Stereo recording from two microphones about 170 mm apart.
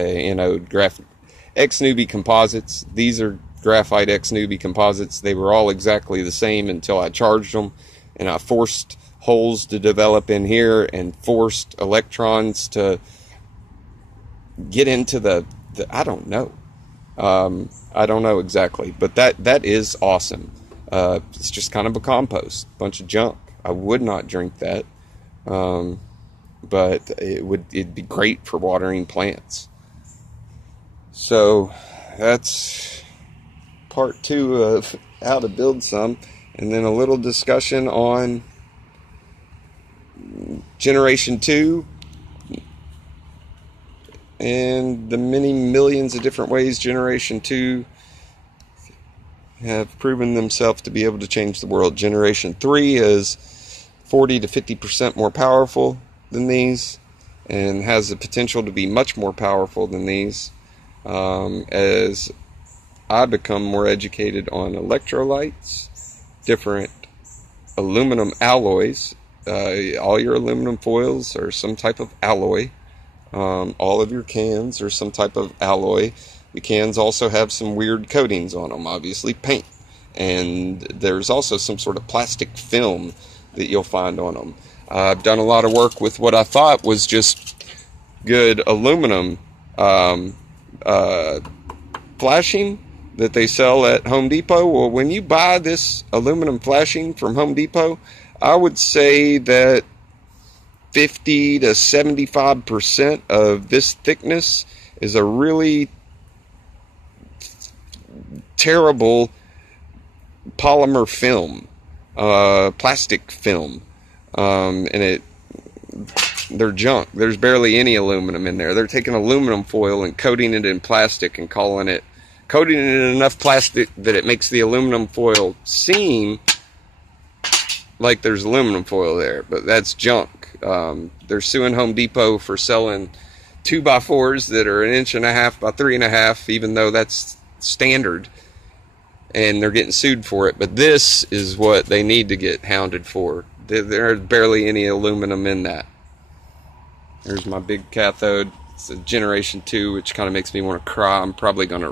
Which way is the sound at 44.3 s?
Centre (ahead or behind).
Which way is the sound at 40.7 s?
Centre (ahead or behind).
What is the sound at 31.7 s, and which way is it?
Speech, 5° right (ahead or behind).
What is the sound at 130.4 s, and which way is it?
Speech, 5° left (ahead or behind).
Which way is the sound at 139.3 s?
Centre (ahead or behind).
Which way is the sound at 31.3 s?
10° left (ahead or behind).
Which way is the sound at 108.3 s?
10° left (ahead or behind).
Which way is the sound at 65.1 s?
10° left (ahead or behind).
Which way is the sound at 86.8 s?
Centre (ahead or behind).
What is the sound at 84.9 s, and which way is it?
Speech, 5° left (ahead or behind).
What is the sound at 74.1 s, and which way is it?
Speech, 10° right (ahead or behind).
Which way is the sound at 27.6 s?
5° right (ahead or behind).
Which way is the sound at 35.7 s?
10° left (ahead or behind).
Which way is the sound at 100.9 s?
5° left (ahead or behind).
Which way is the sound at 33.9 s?
30° left (ahead or behind).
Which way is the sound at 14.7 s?
5° right (ahead or behind).